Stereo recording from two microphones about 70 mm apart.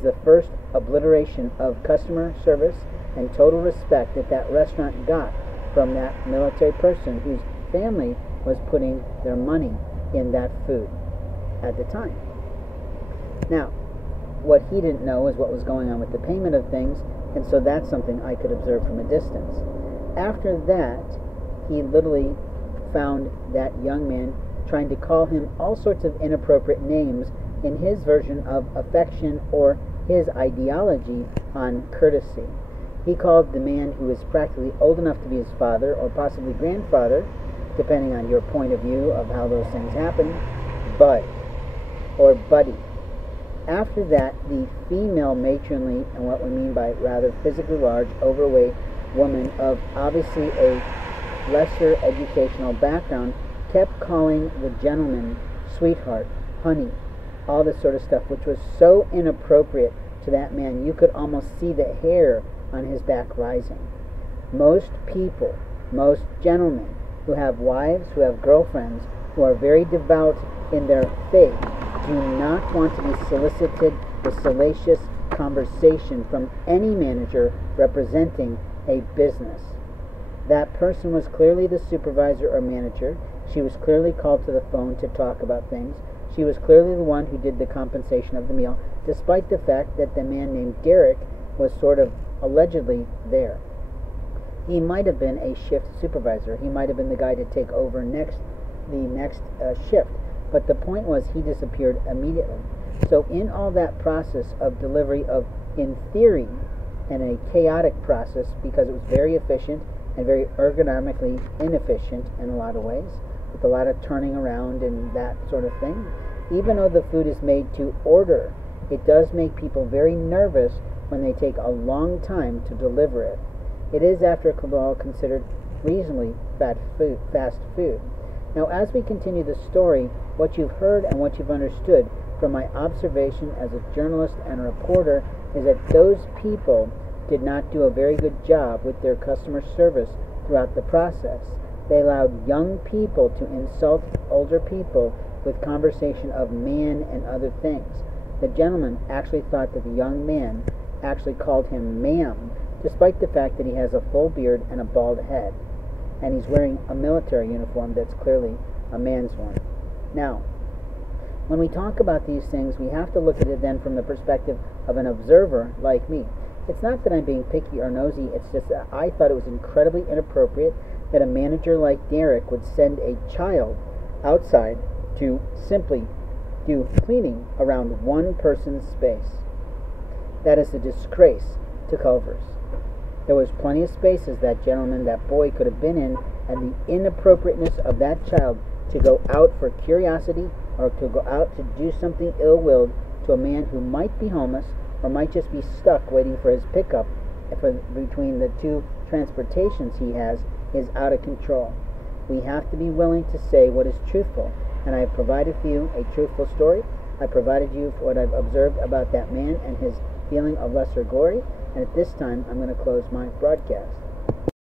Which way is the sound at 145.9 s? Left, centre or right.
Left.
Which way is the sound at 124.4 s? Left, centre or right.
Right.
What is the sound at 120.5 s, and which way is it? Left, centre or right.
Speech, right.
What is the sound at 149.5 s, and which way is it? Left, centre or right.
Speech, right.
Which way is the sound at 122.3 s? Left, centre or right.
Right.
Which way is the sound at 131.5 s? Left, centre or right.
Right.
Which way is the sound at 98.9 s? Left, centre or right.
Left.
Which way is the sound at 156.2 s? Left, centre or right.
Left.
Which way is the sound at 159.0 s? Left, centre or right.
Left.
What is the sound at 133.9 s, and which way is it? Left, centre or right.
Speech, right.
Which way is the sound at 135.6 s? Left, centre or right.
Right.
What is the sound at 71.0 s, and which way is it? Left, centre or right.
Speech, left.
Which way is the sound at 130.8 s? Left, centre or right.
Centre.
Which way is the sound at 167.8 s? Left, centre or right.
Right.